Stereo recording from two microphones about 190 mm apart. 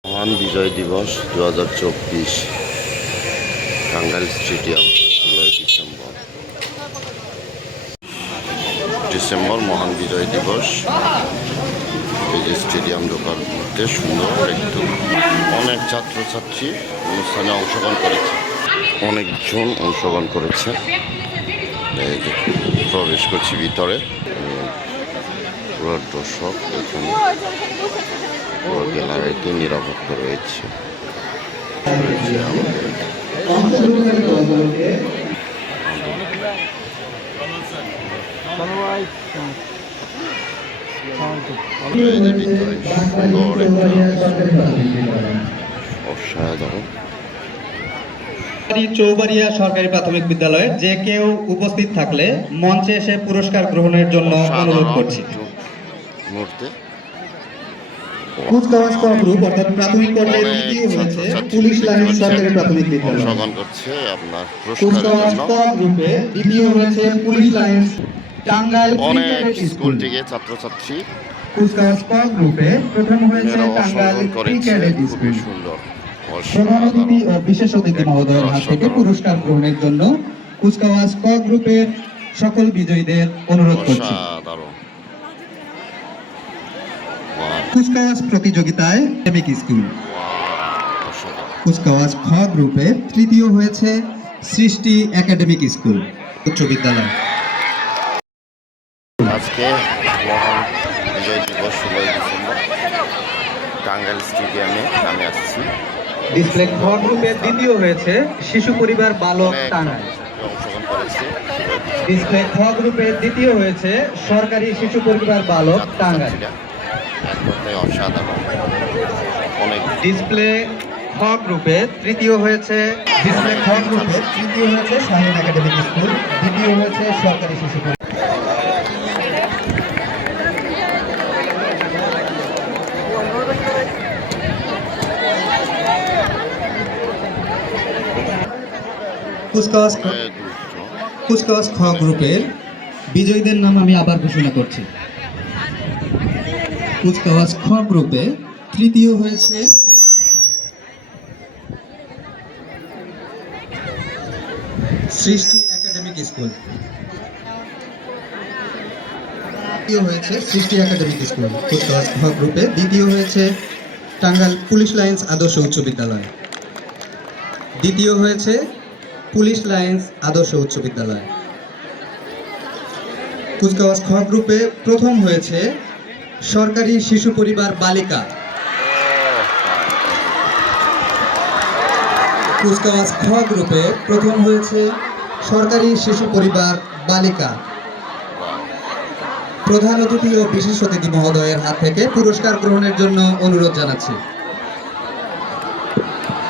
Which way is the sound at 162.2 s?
85° right.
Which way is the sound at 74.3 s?
5° left (ahead or behind).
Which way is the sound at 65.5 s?
40° right (ahead or behind).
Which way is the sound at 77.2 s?
45° right (ahead or behind).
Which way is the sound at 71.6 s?
75° right (ahead or behind).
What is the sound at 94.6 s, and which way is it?
A man's voice, 50° right (ahead or behind).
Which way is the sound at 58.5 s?
Centre (ahead or behind).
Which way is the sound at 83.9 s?
Centre (ahead or behind).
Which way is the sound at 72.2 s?
55° right (ahead or behind).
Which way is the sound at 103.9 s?
10° left (ahead or behind).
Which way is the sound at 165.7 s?
65° right (ahead or behind).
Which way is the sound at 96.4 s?
60° right (ahead or behind).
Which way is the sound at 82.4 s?
60° right (ahead or behind).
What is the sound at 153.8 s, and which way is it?
Chatter, 55° left (ahead or behind).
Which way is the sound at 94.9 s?
35° right (ahead or behind).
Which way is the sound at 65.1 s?
35° right (ahead or behind).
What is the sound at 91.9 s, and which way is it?
A man's voice, 75° right (ahead or behind).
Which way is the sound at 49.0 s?
45° right (ahead or behind).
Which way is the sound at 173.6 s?
65° right (ahead or behind).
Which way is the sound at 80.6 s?
90° right.